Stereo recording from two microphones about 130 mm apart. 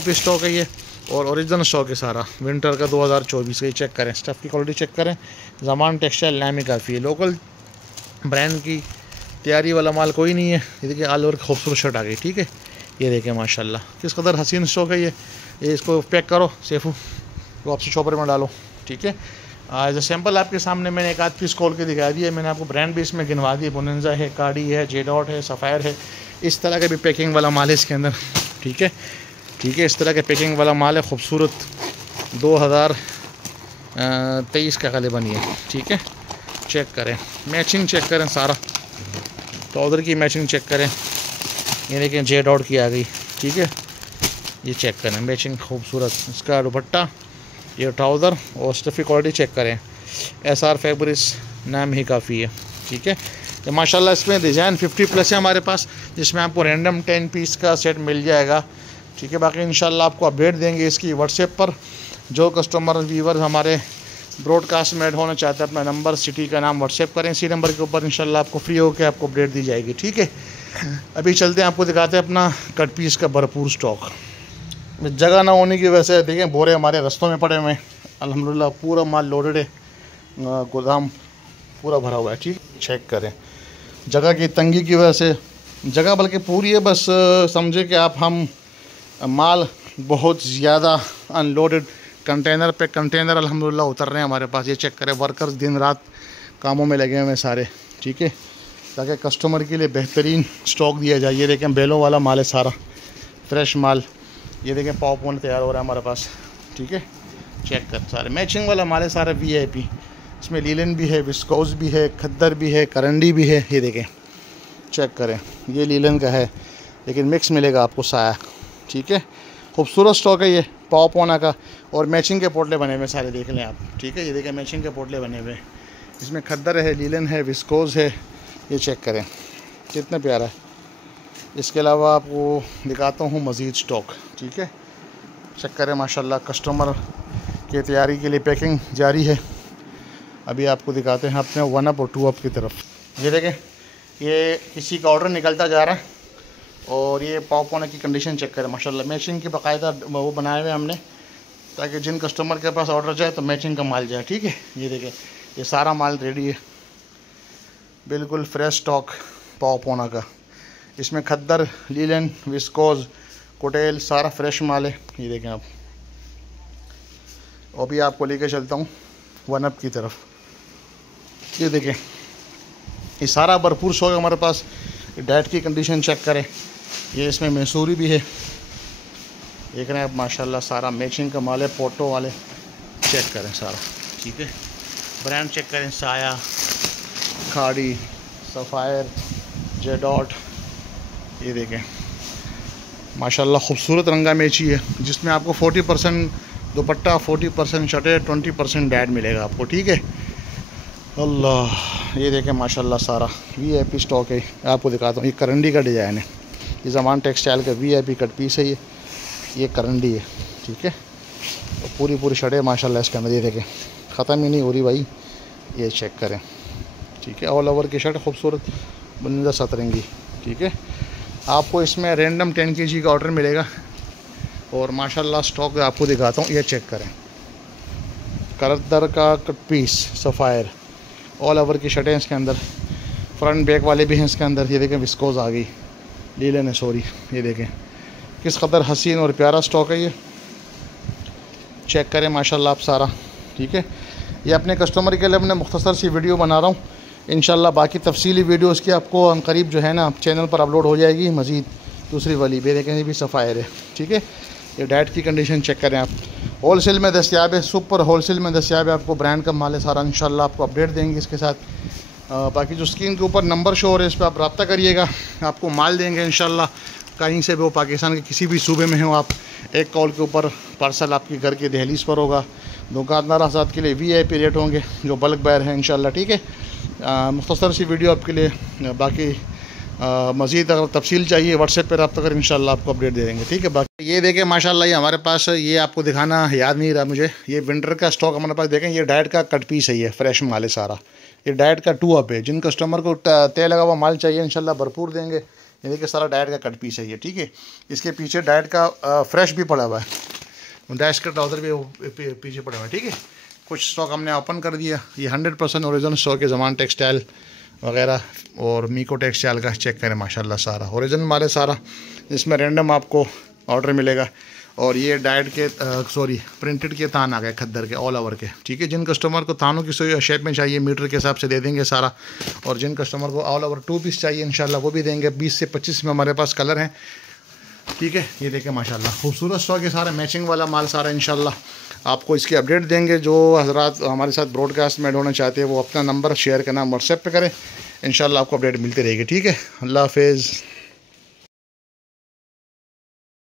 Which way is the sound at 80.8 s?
15° right (ahead or behind).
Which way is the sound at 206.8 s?
10° right (ahead or behind).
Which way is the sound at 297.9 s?
15° right (ahead or behind).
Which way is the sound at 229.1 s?
10° right (ahead or behind).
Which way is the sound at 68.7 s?
5° right (ahead or behind).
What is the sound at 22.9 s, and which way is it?
Speech, 5° left (ahead or behind).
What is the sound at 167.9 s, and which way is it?
A man's voice, 20° right (ahead or behind).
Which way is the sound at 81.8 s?
5° left (ahead or behind).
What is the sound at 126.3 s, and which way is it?
Speech, 10° right (ahead or behind).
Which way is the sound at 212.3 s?
20° right (ahead or behind).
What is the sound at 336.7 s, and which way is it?
Speech, 25° right (ahead or behind).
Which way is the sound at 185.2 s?
10° left (ahead or behind).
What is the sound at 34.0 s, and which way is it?
Speech, 5° right (ahead or behind).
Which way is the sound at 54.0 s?
10° left (ahead or behind).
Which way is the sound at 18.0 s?
10° right (ahead or behind).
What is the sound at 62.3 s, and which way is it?
Speech, 10° right (ahead or behind).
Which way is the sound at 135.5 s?
25° right (ahead or behind).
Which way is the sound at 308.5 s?
25° right (ahead or behind).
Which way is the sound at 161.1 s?
Centre (ahead or behind).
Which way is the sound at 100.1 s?
10° right (ahead or behind).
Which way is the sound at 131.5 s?
5° left (ahead or behind).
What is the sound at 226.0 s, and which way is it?
Speech, 20° right (ahead or behind).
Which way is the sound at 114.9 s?
20° right (ahead or behind).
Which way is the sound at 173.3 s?
5° left (ahead or behind).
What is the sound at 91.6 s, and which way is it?
Speech, 10° right (ahead or behind).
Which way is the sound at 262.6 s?
10° right (ahead or behind).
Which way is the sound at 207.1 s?
Centre (ahead or behind).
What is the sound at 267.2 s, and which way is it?
A man's voice, 15° left (ahead or behind).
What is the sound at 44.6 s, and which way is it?
Speech, 5° right (ahead or behind).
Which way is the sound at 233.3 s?
10° right (ahead or behind).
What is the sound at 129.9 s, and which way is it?
Speech, 5° left (ahead or behind).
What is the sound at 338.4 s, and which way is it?
Speech, centre (ahead or behind).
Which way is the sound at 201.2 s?
5° right (ahead or behind).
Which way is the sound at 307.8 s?
45° right (ahead or behind).